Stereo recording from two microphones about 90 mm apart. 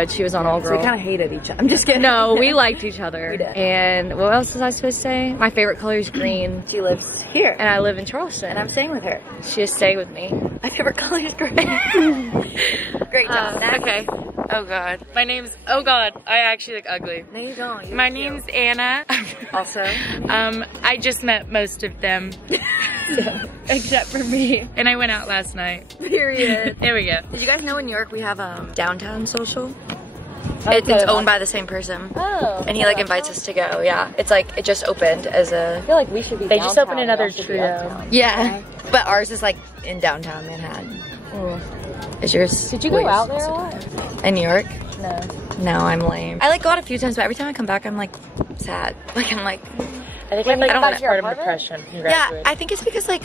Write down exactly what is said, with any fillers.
She was on All Girl. So we kind of hated each other. I'm just kidding. No, we liked each other. We did. And what else was I supposed to say? My favorite color is green. She lives here. And I live in Charleston. And I'm staying with her. She is staying with me. My favorite color is green. Great job. Uh, okay. Oh God. My name's, oh God, I actually look ugly. No, you don't. You're My cute. name's Anna. Also. um, I just met most of them. Except for me. And I went out last night. Period. There we go. Did you guys know in New York we have um Downtown Social? Okay, it, it's owned by the same person. Oh. And he like invites us to go. Yeah. It's like it just opened as a. I feel like we should be. They downtown. just opened another trio. Yeah. Okay. But ours is like in downtown Manhattan. Mm. Is yours? Did you go out there a lot? In New York? No. No, I'm lame. I like go out a few times, but every time I come back, I'm like sad. Like I'm like. I think I'm like, I don't want to. Part of depression. Yeah, I think it's because like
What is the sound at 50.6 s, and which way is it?
Speech, 15° left (ahead or behind).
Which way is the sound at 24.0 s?
45° left (ahead or behind).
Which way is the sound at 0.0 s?
15° left (ahead or behind).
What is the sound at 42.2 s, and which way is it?
Speech, 15° left (ahead or behind).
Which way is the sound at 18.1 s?
15° left (ahead or behind).